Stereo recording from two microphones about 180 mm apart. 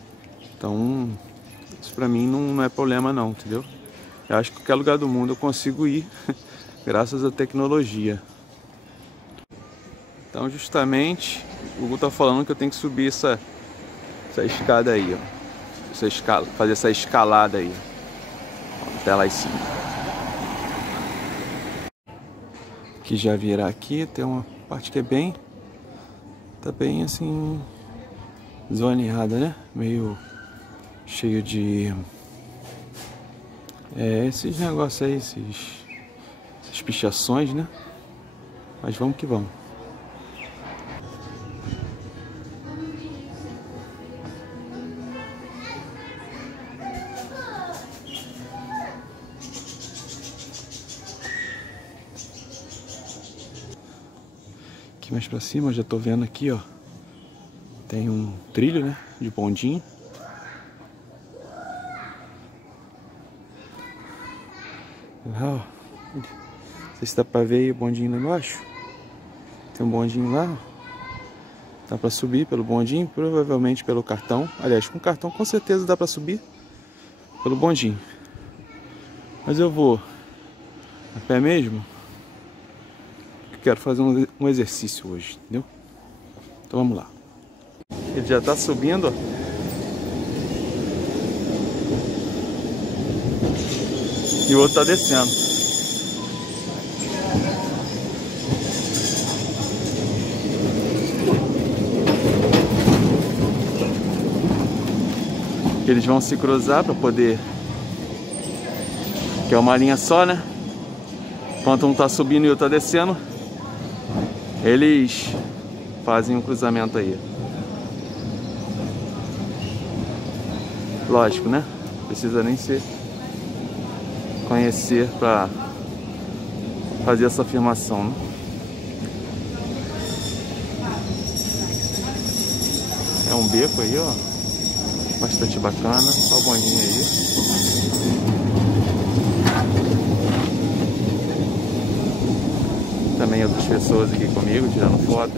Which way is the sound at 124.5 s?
5° right (ahead or behind).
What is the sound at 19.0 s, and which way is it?
Speech, 10° left (ahead or behind).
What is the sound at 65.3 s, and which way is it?
Speech, 10° right (ahead or behind).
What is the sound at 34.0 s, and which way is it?
Speech, 5° right (ahead or behind).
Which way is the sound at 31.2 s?
5° right (ahead or behind).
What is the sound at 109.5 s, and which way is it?
Speech, centre (ahead or behind).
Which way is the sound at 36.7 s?
5° right (ahead or behind).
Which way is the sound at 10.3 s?
10° left (ahead or behind).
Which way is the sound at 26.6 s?
15° right (ahead or behind).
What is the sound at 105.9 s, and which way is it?
Speech, centre (ahead or behind).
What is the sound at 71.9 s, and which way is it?
Speech, 15° right (ahead or behind).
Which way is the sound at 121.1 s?
5° right (ahead or behind).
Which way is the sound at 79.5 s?
10° left (ahead or behind).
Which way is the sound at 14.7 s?
20° left (ahead or behind).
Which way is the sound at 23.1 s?
5° right (ahead or behind).